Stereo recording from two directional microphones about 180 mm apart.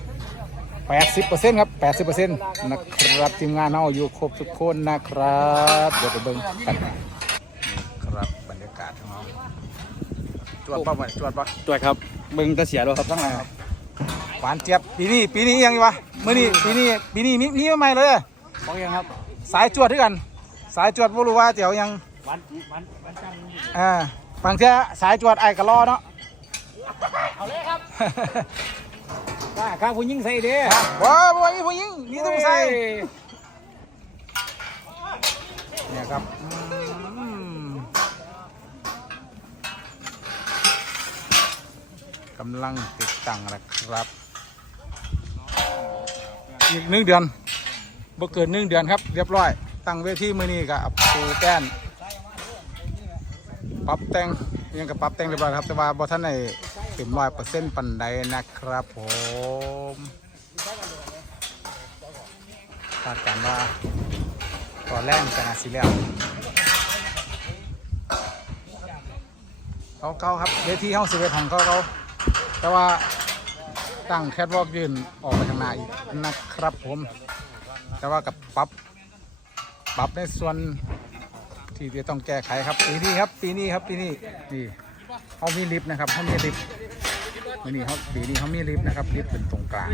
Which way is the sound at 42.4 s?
15° left (ahead or behind).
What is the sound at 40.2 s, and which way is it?
Cutlery, 55° left (ahead or behind).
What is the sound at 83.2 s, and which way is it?
Speech, 10° left (ahead or behind).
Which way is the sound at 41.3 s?
55° left (ahead or behind).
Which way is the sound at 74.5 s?
5° left (ahead or behind).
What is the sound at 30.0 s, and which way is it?
Speech, 5° left (ahead or behind).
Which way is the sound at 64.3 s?
60° left (ahead or behind).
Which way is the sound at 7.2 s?
55° right (ahead or behind).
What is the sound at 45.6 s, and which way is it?
Music, 35° left (ahead or behind).